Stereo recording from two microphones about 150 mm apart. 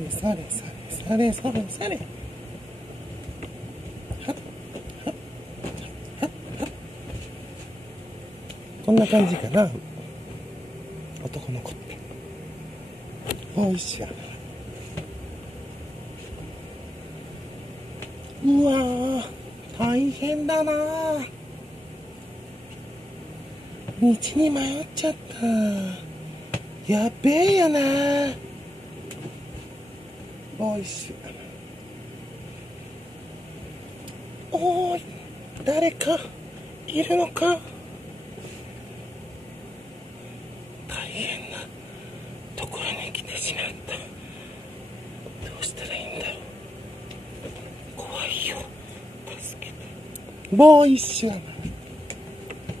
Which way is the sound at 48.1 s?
10° right (ahead or behind).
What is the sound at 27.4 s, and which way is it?
Speech, 25° right (ahead or behind).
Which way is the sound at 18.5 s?
30° right (ahead or behind).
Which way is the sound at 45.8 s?
35° left (ahead or behind).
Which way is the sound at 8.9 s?
25° right (ahead or behind).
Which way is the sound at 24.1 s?
30° right (ahead or behind).